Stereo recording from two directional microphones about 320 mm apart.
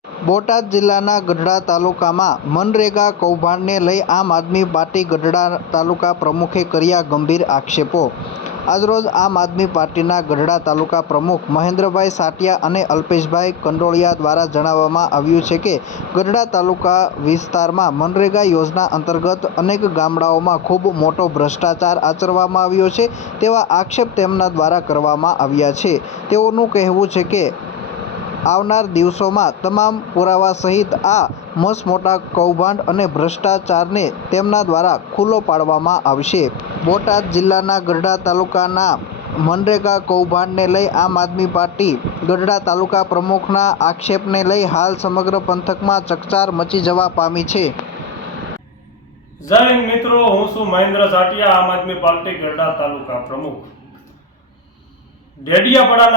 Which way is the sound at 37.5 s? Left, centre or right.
Left.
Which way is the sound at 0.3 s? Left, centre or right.
Left.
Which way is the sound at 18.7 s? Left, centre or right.
Left.